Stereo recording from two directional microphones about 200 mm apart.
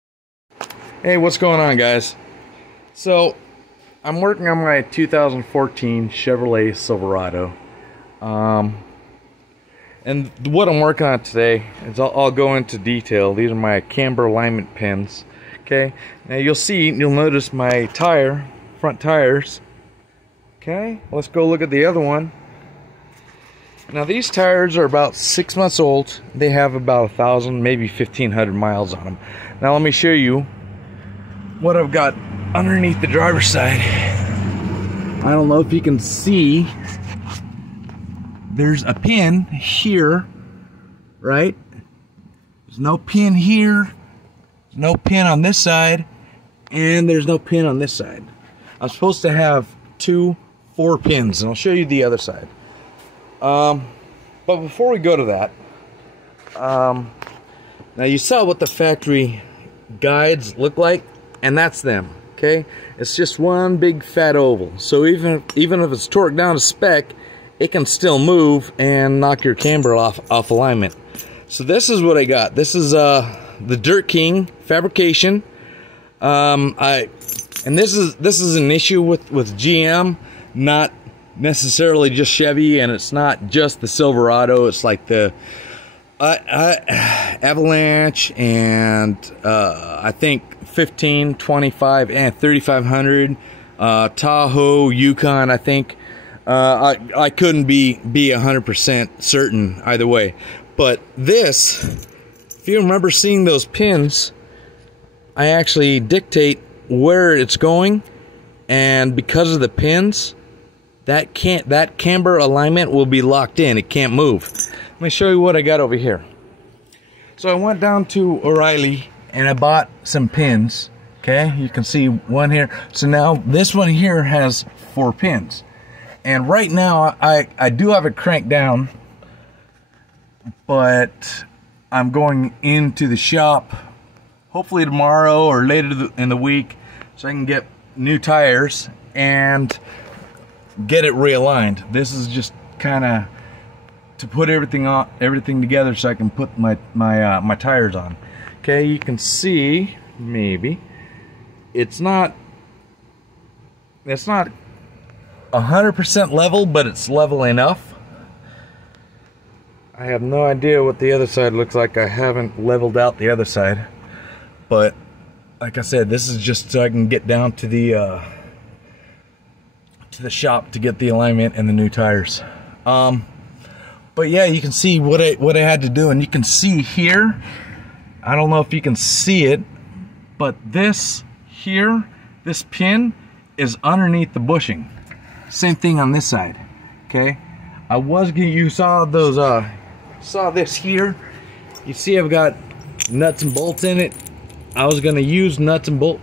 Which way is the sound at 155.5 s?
20° left (ahead or behind).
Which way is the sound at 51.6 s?
40° right (ahead or behind).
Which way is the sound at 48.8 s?
25° right (ahead or behind).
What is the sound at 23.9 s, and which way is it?
Speech, centre (ahead or behind).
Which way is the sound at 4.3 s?
15° left (ahead or behind).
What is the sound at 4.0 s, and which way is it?
A man's voice, 30° left (ahead or behind).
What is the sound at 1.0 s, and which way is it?
Speech, 20° left (ahead or behind).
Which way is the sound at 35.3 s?
40° left (ahead or behind).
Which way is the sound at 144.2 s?
30° left (ahead or behind).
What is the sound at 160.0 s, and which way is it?
Speech, 15° left (ahead or behind).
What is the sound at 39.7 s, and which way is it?
Speech, 30° right (ahead or behind).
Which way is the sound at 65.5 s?
25° left (ahead or behind).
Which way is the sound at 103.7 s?
30° left (ahead or behind).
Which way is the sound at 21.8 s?
10° right (ahead or behind).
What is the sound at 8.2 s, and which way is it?
Speech, 25° left (ahead or behind).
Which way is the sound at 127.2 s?
15° left (ahead or behind).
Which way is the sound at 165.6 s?
30° left (ahead or behind).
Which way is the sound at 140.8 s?
35° left (ahead or behind).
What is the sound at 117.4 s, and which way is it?
Speech, 35° left (ahead or behind).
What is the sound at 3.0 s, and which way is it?
Speech, 40° left (ahead or behind).